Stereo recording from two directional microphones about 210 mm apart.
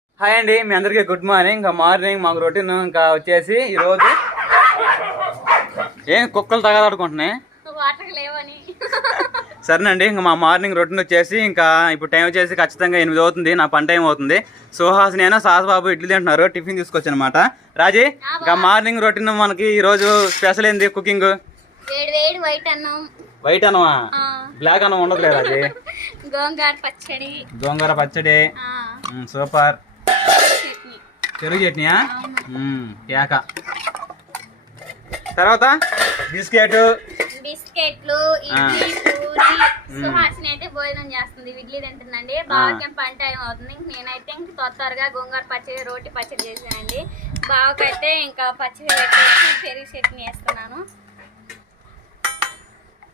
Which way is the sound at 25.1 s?
30° right (ahead or behind).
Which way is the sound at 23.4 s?
20° left (ahead or behind).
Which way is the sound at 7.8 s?
20° right (ahead or behind).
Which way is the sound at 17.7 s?
5° right (ahead or behind).